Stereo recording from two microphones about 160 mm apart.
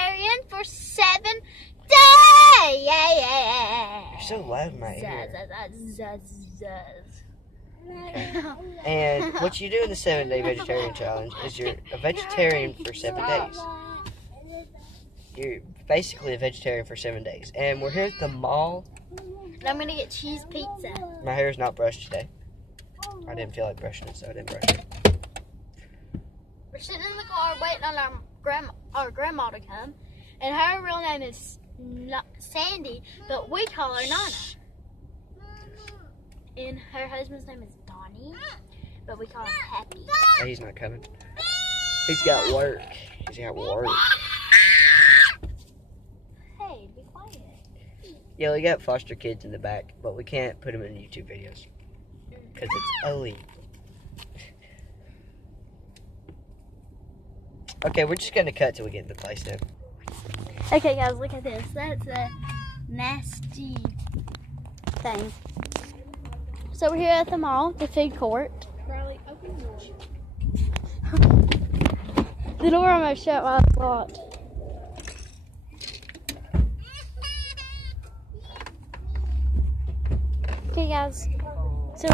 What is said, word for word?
vegetarian for seven days. Yeah, yeah. You're so loud in my ear. Okay. And what you do in the seven day vegetarian challenge is you're a vegetarian for seven days. You're basically a vegetarian for seven days. And we're here at the mall. And I'm gonna get cheese pizza. My hair is not brushed today. I didn't feel like brushing it, so I didn't brush it. We're sitting in the car waiting on our grandma, our grandma to come. And her real name is Sandy, but we call her Nana. And her husband's name is Donnie, but we call him Happy. Oh, he's not coming. He's got work. He's got work. Hey, be quiet. Yeah, we got foster kids in the back, but we can't put them in YouTube videos because it's illegal. Okay, we're just gonna cut till we get to the place now. Okay, guys, look at this. That's a nasty thing. So we're here at the mall, the food court. Riley, open the door. The door almost shut while it's locked. Okay, guys.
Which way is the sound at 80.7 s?
10° right (ahead or behind).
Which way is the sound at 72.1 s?
5° left (ahead or behind).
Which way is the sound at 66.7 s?
Centre (ahead or behind).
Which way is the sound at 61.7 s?
5° left (ahead or behind).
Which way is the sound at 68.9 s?
50° right (ahead or behind).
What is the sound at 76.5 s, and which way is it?
Children playing, 60° right (ahead or behind).